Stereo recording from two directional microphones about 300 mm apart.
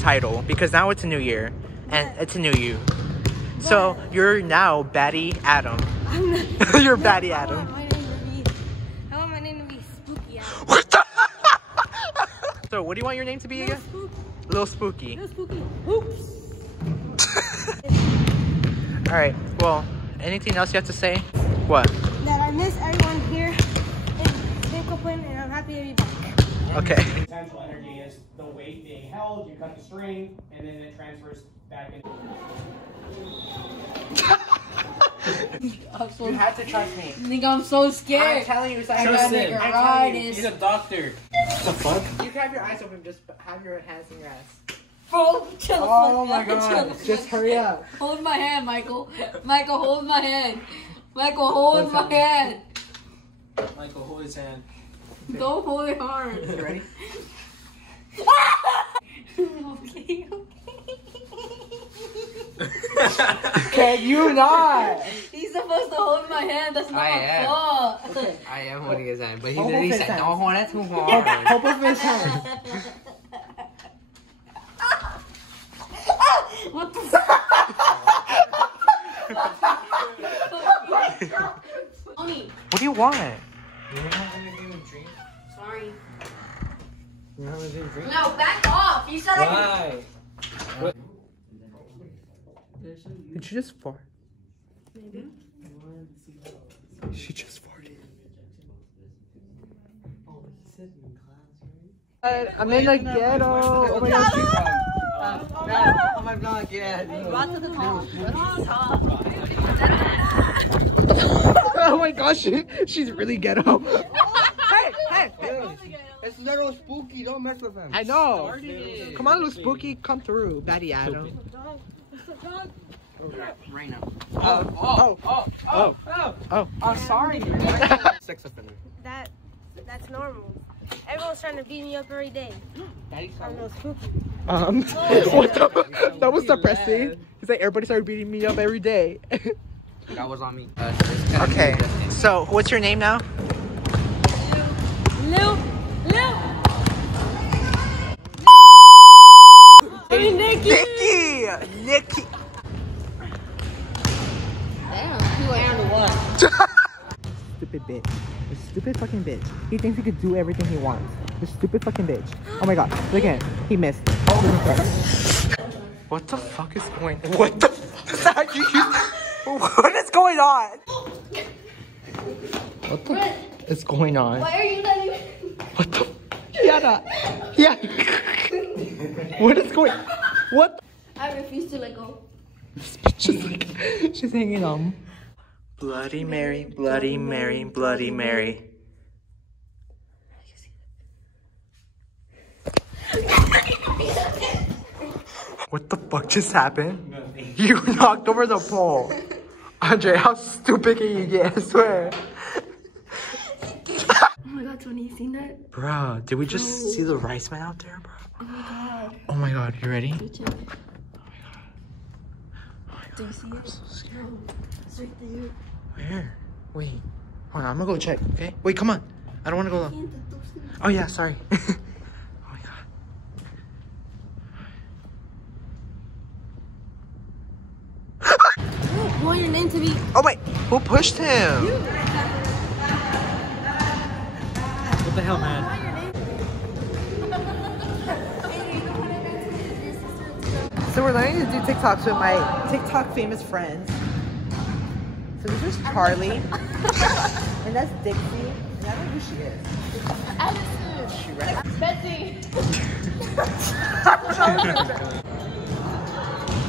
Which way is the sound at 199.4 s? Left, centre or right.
Centre.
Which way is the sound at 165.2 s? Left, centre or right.
Centre.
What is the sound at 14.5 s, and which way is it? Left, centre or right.
Speech, centre.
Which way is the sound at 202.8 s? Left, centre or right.
Centre.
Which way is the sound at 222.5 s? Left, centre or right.
Centre.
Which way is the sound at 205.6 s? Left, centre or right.
Centre.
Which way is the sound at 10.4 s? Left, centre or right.
Centre.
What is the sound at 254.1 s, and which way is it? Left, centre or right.
Speech, centre.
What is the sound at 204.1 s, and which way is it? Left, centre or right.
Cough, centre.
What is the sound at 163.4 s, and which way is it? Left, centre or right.
Basketball bounce, centre.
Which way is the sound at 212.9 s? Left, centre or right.
Centre.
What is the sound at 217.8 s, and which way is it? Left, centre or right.
A man's voice, centre.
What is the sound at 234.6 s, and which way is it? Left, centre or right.
Basketball bounce, centre.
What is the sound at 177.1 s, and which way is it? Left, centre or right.
Chuckle, centre.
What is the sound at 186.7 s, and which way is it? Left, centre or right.
Speech, centre.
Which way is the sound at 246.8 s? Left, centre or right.
Centre.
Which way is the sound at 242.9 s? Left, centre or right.
Centre.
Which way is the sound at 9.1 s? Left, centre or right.
Left.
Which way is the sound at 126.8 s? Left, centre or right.
Centre.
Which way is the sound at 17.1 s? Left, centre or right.
Centre.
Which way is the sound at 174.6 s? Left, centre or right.
Centre.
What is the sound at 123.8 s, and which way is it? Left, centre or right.
Speech, centre.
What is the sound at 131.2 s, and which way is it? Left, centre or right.
A woman's voice, centre.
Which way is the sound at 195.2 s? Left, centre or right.
Centre.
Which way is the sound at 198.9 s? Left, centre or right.
Centre.